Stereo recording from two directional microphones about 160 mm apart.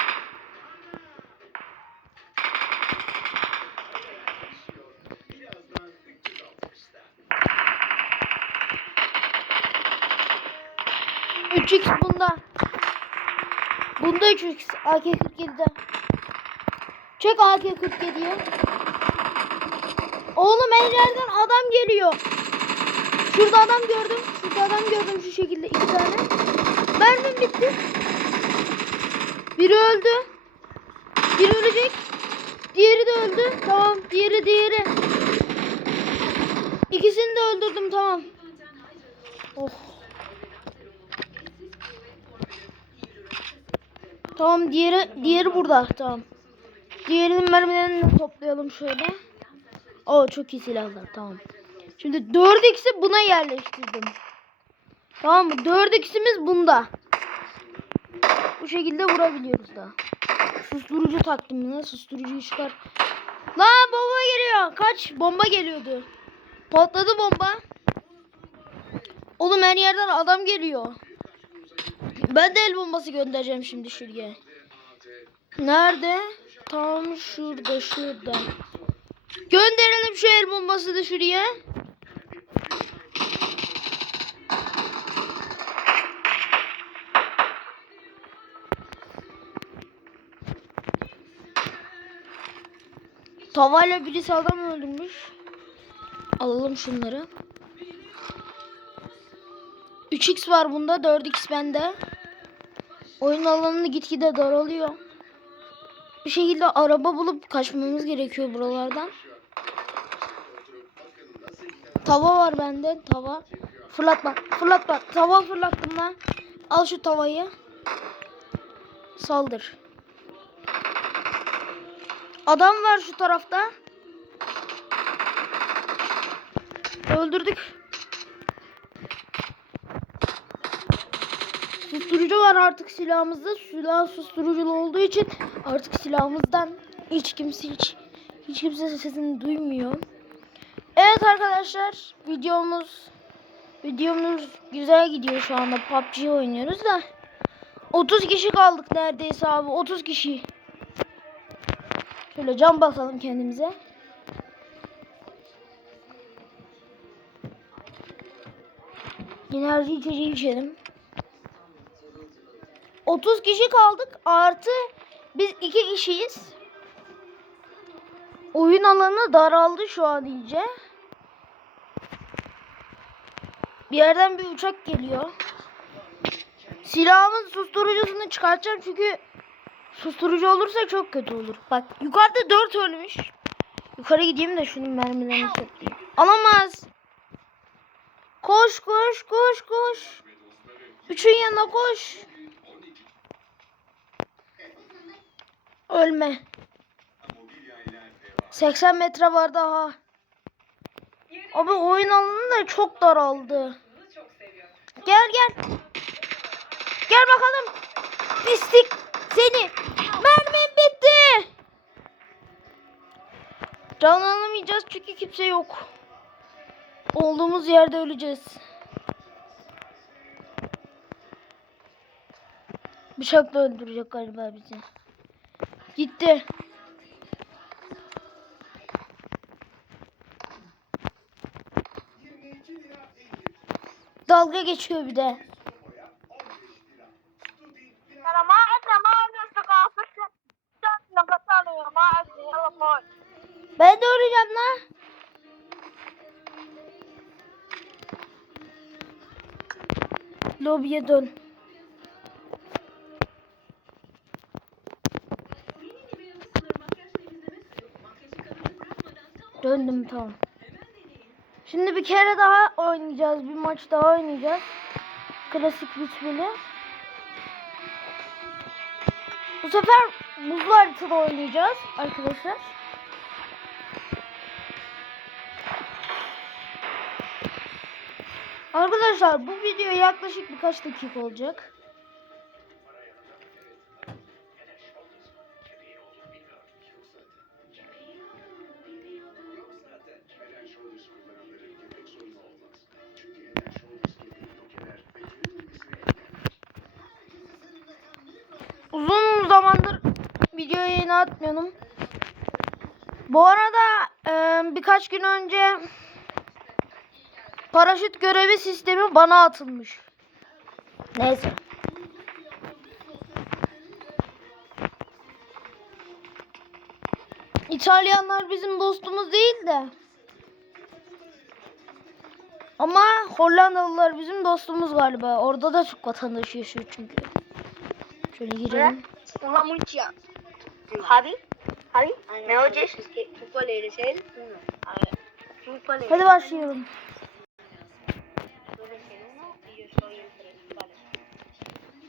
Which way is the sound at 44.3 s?
Centre (ahead or behind).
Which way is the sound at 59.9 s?
55° right (ahead or behind).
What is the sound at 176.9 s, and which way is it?
Speech, 20° left (ahead or behind).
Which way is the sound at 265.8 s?
55° right (ahead or behind).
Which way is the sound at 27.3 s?
60° right (ahead or behind).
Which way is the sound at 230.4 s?
30° right (ahead or behind).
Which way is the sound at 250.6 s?
Centre (ahead or behind).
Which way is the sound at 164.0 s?
10° left (ahead or behind).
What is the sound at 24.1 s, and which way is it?
Speech, 60° right (ahead or behind).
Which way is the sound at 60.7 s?
Centre (ahead or behind).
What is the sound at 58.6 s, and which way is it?
Speech, 15° left (ahead or behind).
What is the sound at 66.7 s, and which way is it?
A woman's voice, 25° left (ahead or behind).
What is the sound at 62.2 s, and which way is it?
Speech, 25° right (ahead or behind).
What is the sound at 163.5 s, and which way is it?
Speech, 30° left (ahead or behind).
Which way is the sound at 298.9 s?
Centre (ahead or behind).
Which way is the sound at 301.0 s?
Centre (ahead or behind).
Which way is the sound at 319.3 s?
Centre (ahead or behind).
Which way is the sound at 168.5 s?
15° right (ahead or behind).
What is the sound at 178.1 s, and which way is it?
Speech, 5° left (ahead or behind).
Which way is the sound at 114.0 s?
20° left (ahead or behind).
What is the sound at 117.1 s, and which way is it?
Speech, 25° left (ahead or behind).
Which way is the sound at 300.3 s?
85° right.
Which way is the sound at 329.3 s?
30° right (ahead or behind).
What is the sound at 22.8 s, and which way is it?
Jackhammer, 60° right (ahead or behind).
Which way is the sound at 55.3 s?
10° right (ahead or behind).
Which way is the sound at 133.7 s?
5° left (ahead or behind).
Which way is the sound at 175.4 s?
20° right (ahead or behind).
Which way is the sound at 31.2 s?
60° right (ahead or behind).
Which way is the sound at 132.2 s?
20° left (ahead or behind).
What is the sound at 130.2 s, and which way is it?
Machine gun, 60° right (ahead or behind).